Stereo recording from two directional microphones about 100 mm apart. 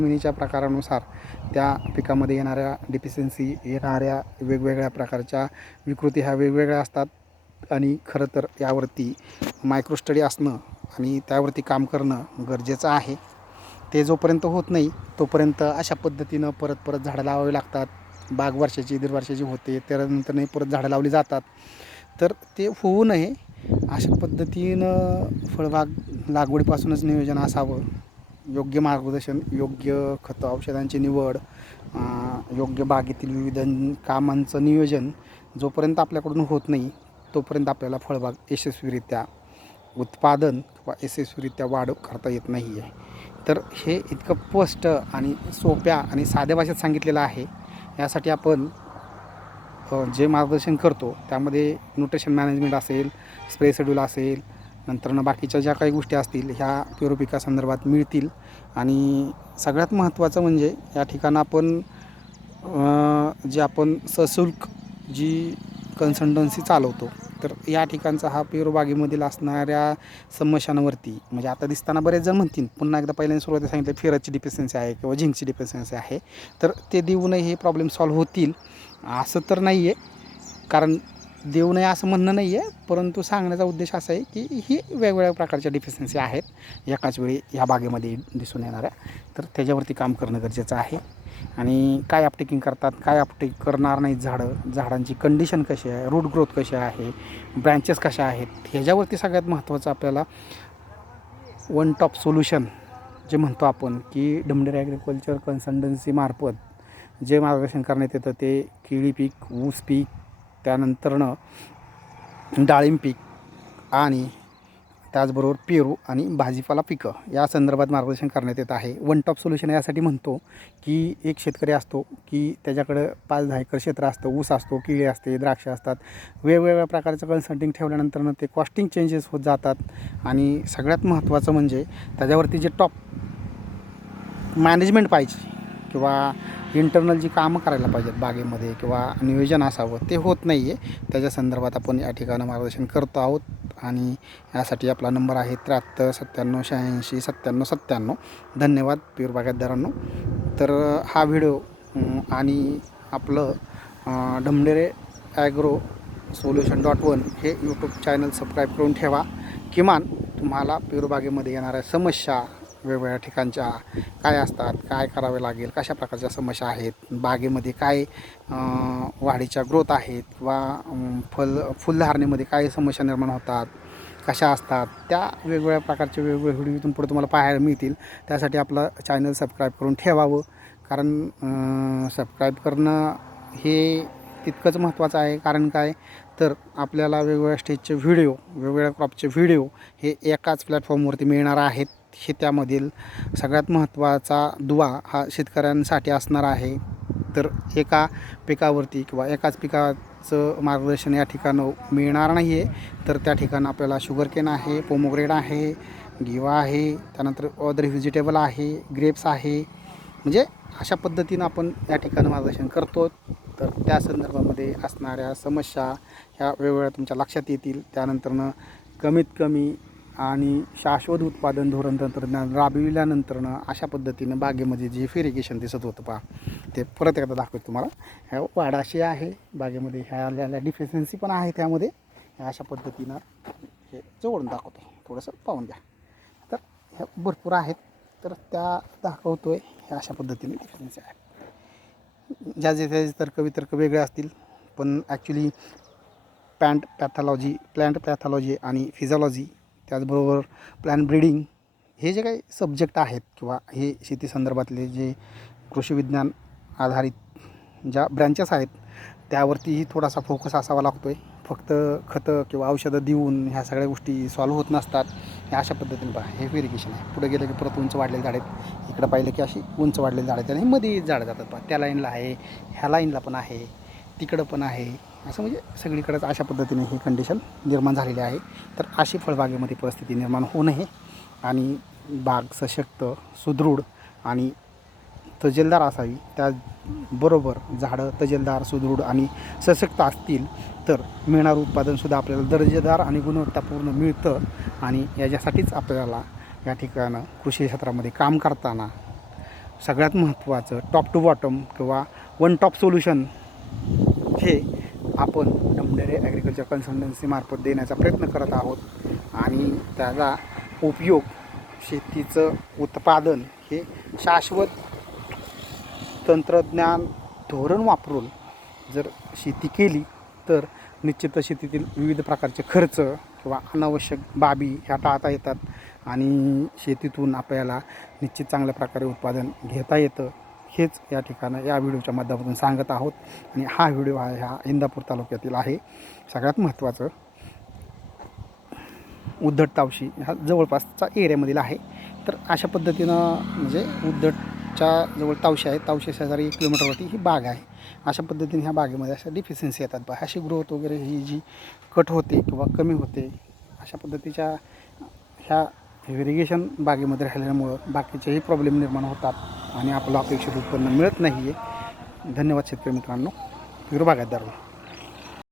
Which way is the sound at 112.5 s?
10° right (ahead or behind).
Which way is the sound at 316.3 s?
10° right (ahead or behind).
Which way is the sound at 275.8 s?
10° left (ahead or behind).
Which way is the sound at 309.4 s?
20° right (ahead or behind).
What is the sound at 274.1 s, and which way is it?
Speech, 5° left (ahead or behind).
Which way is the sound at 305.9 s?
15° right (ahead or behind).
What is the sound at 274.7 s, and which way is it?
Speech, centre (ahead or behind).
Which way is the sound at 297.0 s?
15° right (ahead or behind).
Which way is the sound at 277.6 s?
45° right (ahead or behind).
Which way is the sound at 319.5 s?
20° right (ahead or behind).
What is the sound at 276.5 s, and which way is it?
Speech, 20° right (ahead or behind).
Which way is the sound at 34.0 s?
10° right (ahead or behind).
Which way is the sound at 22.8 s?
5° right (ahead or behind).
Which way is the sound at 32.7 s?
15° right (ahead or behind).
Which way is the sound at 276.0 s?
Centre (ahead or behind).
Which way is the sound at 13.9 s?
10° right (ahead or behind).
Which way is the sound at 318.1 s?
Centre (ahead or behind).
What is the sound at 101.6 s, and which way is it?
Speech, 10° right (ahead or behind).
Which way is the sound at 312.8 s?
5° right (ahead or behind).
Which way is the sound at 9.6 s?
Centre (ahead or behind).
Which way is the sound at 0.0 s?
10° right (ahead or behind).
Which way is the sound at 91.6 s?
15° right (ahead or behind).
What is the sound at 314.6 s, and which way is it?
Speech, 35° right (ahead or behind).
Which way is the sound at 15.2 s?
25° right (ahead or behind).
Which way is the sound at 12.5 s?
5° right (ahead or behind).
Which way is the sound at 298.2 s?
35° right (ahead or behind).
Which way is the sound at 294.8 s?
20° right (ahead or behind).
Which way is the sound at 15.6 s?
Centre (ahead or behind).